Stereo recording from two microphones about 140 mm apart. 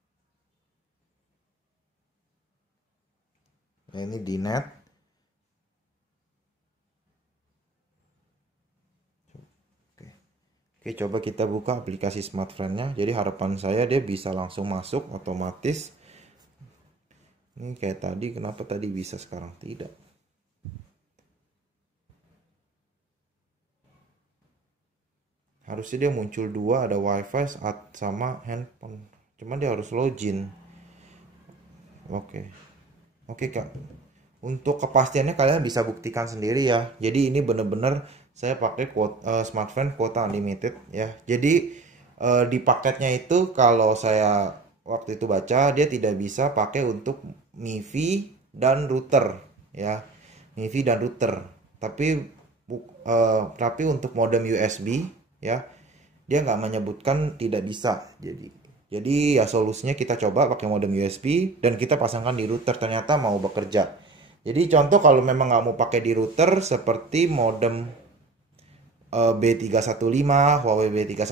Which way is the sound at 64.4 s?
45° right (ahead or behind).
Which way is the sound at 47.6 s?
55° right (ahead or behind).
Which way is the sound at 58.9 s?
45° right (ahead or behind).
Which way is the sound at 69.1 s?
50° right (ahead or behind).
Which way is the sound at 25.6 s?
70° right (ahead or behind).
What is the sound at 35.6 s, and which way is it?
Speech, 25° right (ahead or behind).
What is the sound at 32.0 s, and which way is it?
Speech, 65° right (ahead or behind).